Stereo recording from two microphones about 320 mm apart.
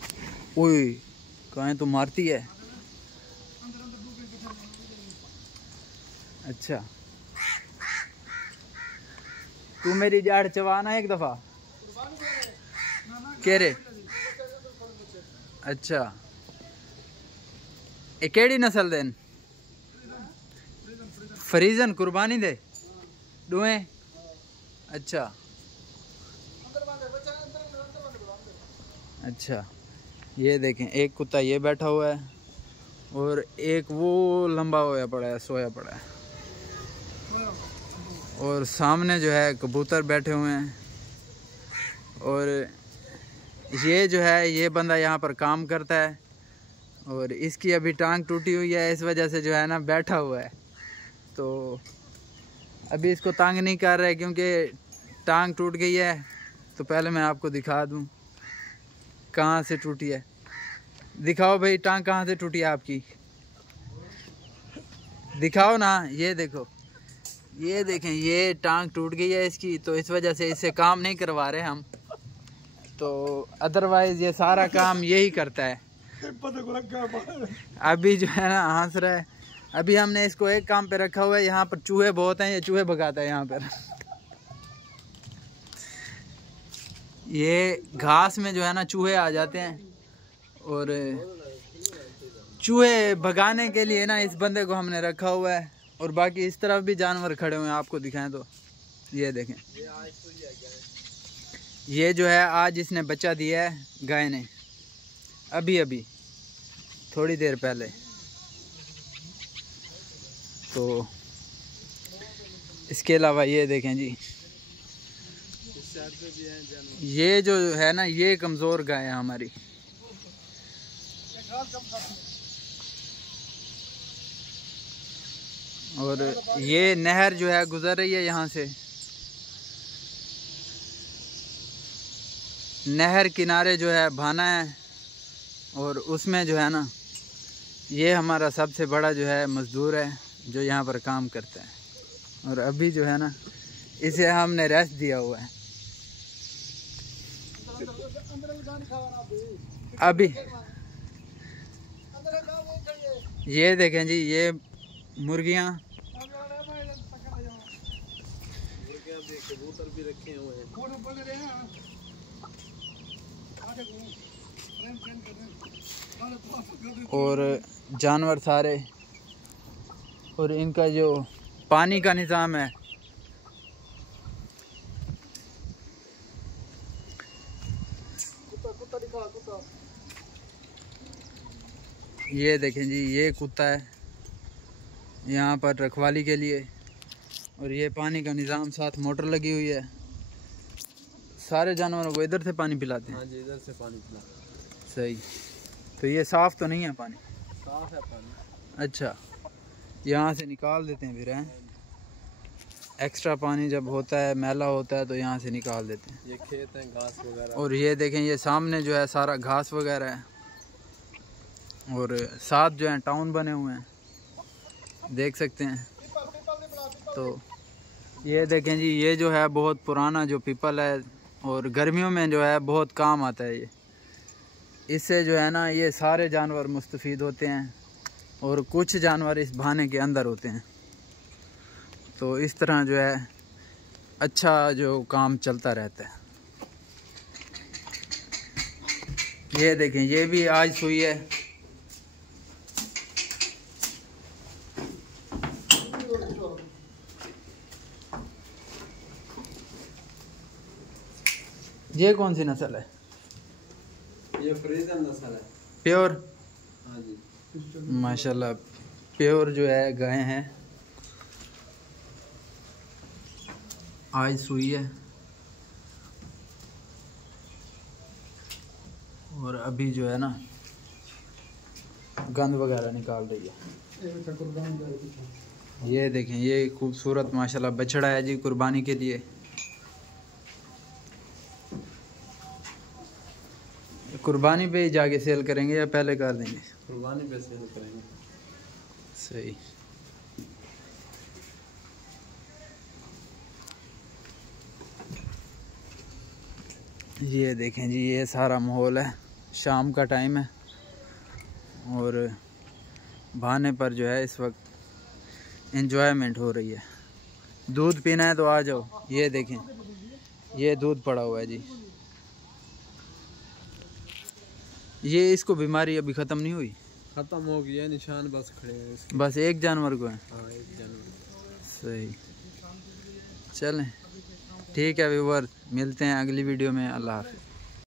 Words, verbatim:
ओए गाय तो मारती है। अच्छा तू मेरी जाड़ चबाना एक दफा कह रहे। अच्छा ये केड़ी नस्ल देन? फ्रीजन कुर्बानी दे दुए। अच्छा अच्छा ये देखें एक कुत्ता ये बैठा हुआ है और एक वो लंबा होया पड़ा है, सोया पड़ा है। और सामने जो है कबूतर बैठे हुए हैं। और ये जो है ये बंदा यहाँ पर काम करता है और इसकी अभी टांग टूटी हुई है, इस वजह से जो है ना बैठा हुआ है। तो अभी इसको तंग नहीं कर रहा है क्योंकि टांग टूट गई है। तो पहले मैं आपको दिखा दूँ कहाँ से टूटी है। दिखाओ भाई टांग कहाँ से टूटी है आपकी, दिखाओ ना। ये देखो ये देखें ये टांग टूट गई है इसकी, तो इस वजह से इससे काम नहीं करवा रहे हम। तो अदरवाइज ये सारा काम यही करता है। अभी जो है ना हंस रहा है। अभी हमने इसको एक काम पे रखा हुआ है, यहाँ पर चूहे बहुत हैं, ये चूहे भगाता है यहाँ पर। ये घास में जो है ना चूहे आ जाते हैं और चूहे भगाने के लिए ना इस बंदे को हमने रखा हुआ है। और बाकी इस तरफ भी जानवर खड़े हुए हैं, आपको दिखाएं तो ये देखें। ये जो है आज इसने बच्चा दिया है गाय ने, अभी अभी थोड़ी देर पहले। तो इसके अलावा ये देखें जी, ये जो है ना ये कमज़ोर गाय है हमारी। और ये नहर जो है गुजर रही है यहाँ से। नहर किनारे जो है भाना है और उसमें जो है ना ये हमारा सबसे बड़ा जो है मज़दूर है जो यहाँ पर काम करता है। और अभी जो है ना इसे हमने रेस्ट दिया हुआ है। अभी ये देखें जी ये मुर्गियाँ, कबूतर भी रखे हुए हैं। और जानवर सारे। और इनका जो पानी का निज़ाम है कुत्ता दिखा कुत्ता। ये देखें जी, ये कुत्ता है यहाँ पर रखवाली के लिए, और ये पानी का निज़ाम, साथ मोटर लगी हुई है। सारे जानवरों को इधर से पानी पिलाते हैं? हाँ जी, इधर से पानी पिलाते हैं। सही। तो ये साफ़ तो नहीं है पानी? साफ़ है पानी। अच्छा, यहाँ से निकाल देते हैं फिर हैं? एक्स्ट्रा पानी जब होता है, मैला होता है, तो यहाँ से निकाल देते हैं। ये खेत हैं, घास वगैरह। और ये देखें, ये सामने जो है सारा घास वगैरह है, और साथ जो है टाउन बने हुए हैं, देख सकते हैं। तो ये देखें जी, ये जो है बहुत पुराना जो पीपल है, और गर्मियों में जो है बहुत काम आता है ये। इससे जो है ना ये सारे जानवर मुस्तफ़ीद होते हैं, और कुछ जानवर इस भाने के अंदर होते हैं। तो इस तरह जो है अच्छा जो काम चलता रहता है। ये देखें, ये भी आज सुई है। ये कौन सी नस्ल है? ये फ्रीजन नस्ल है। प्योर? हाँ जी, माशाल्लाह प्योर जो है गाय हैं। आज सुई है, और अभी जो है ना गंद वगैरह निकाल रही है। ये देखें, ये खूबसूरत माशाल्लाह बछड़ा है जी कुर्बानी के लिए। कुर्बानी पे ही जाके सेल करेंगे या पहले कर देंगे? कुर्बानी पे सेल करेंगे। सही। ये देखें जी, ये सारा माहौल है, शाम का टाइम है, और भाने पर जो है इस वक्त एंजॉयमेंट हो रही है। दूध पीना है तो आ जाओ। ये देखें, ये दूध पड़ा हुआ है जी। ये इसको बीमारी अभी ख़त्म नहीं हुई? ख़त्म हो गई है, निशान बस खड़े हैं इसके। बस एक जानवर को है? हाँ, एक जानवर। सही। चलें, ठीक है व्यूअर, मिलते हैं अगली वीडियो में। अल्लाह हाफ़िज़।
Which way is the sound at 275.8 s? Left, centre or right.
Centre.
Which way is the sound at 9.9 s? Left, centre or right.
Centre.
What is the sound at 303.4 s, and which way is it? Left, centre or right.
A man's voice, centre.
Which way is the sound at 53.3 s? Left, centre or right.
Centre.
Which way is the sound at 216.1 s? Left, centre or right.
Left.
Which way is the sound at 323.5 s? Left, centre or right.
Centre.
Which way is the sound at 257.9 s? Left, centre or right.
Centre.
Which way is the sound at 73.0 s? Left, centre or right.
Centre.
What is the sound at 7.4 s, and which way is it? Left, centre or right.
Crow, left.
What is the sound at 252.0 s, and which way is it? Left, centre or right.
Speech, centre.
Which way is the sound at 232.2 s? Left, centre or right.
Centre.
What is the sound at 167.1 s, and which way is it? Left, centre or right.
Speech, centre.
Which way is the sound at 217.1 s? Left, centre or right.
Centre.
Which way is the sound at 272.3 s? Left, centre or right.
Centre.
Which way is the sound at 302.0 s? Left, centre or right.
Centre.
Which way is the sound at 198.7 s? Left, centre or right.
Centre.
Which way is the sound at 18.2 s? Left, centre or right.
Centre.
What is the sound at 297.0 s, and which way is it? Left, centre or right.
Speech, centre.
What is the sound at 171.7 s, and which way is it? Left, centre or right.
Speech, centre.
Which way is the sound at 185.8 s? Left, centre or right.
Right.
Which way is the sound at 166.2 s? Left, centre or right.
Left.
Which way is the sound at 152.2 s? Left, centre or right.
Left.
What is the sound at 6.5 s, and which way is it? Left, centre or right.
Speech, centre.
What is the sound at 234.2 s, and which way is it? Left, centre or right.
Speech, centre.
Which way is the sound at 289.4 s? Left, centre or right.
Centre.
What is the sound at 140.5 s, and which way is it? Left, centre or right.
Speech, centre.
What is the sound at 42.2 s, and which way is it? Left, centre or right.
Speech, centre.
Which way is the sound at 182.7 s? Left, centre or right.
Right.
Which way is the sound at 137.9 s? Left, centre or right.
Centre.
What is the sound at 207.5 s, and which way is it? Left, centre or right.
Speech, centre.